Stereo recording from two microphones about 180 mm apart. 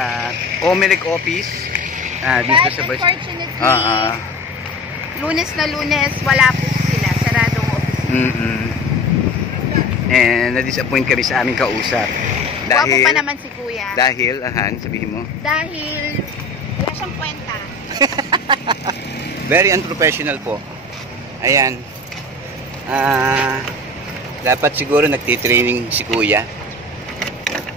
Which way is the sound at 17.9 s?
20° right (ahead or behind).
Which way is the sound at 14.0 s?
20° left (ahead or behind).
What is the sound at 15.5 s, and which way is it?
Speech, 5° right (ahead or behind).